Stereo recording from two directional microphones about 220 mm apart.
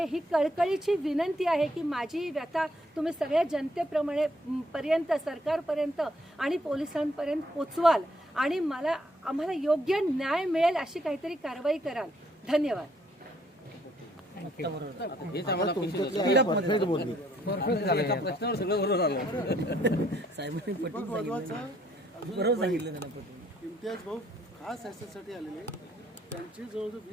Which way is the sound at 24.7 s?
Centre (ahead or behind).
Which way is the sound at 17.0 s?
45° left (ahead or behind).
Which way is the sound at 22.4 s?
50° right (ahead or behind).